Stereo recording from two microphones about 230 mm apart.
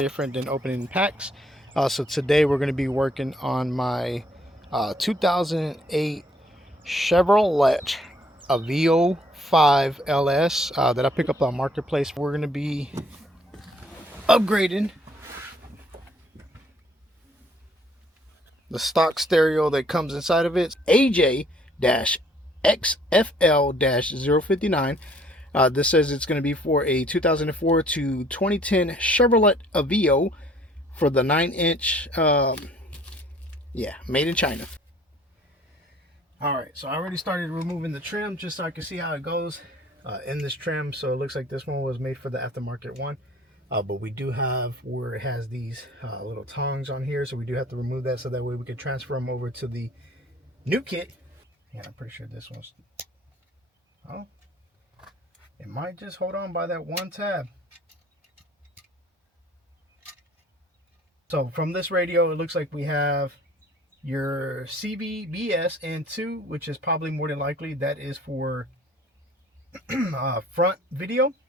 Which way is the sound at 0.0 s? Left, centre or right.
Centre.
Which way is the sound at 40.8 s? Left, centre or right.
Right.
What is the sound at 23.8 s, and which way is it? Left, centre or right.
Speech, centre.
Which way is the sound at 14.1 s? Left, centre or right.
Centre.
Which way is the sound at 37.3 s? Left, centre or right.
Centre.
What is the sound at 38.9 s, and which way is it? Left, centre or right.
Speech, right.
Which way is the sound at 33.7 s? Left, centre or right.
Centre.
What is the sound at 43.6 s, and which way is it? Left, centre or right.
Speech, right.